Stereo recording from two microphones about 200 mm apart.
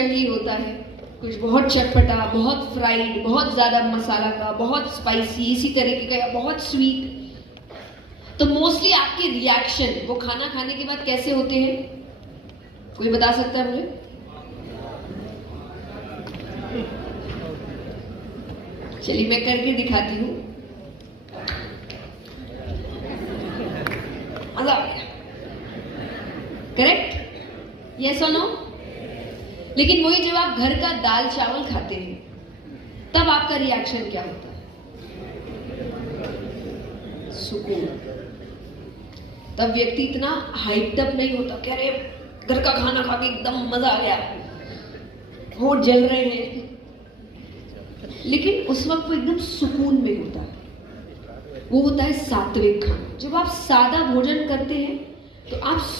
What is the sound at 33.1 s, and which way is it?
A woman's voice, 25° left (ahead or behind).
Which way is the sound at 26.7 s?
25° left (ahead or behind).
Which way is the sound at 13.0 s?
25° left (ahead or behind).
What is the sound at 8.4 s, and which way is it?
A woman's voice, 25° left (ahead or behind).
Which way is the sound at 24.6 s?
25° left (ahead or behind).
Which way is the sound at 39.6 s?
25° left (ahead or behind).